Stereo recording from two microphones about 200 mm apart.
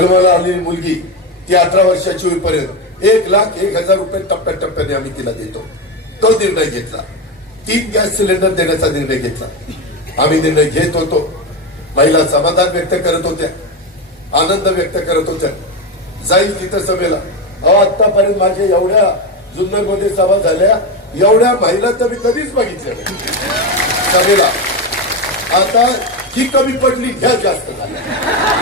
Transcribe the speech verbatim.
जन्माला आलेली मुलगी ती अठरा वर्षाची होईपर्यंत एक लाख एक हजार रुपये टप्प्याटप्प्याने आम्ही तिला देतो. तो निर्णय घेतला. तीन गॅस सिलेंडर देण्याचा निर्णय घेतला. आम्ही निर्णय घेत होतो. महिला समाधान व्यक्त करत होत्या, आनंद व्यक्त करत होत्या. जाईल तिथं सभेला. अहो आतापर्यंत माझ्या एवढ्या जुन्नर मध्ये सभा झाल्या, एवढ्या महिला तर मी कधीच बघितल्या नाही सभेला. आता ही कमी पडली, ह्या जास्त झाल्या.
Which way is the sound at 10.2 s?
60° left (ahead or behind).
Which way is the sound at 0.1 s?
60° left (ahead or behind).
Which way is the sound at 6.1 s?
60° left (ahead or behind).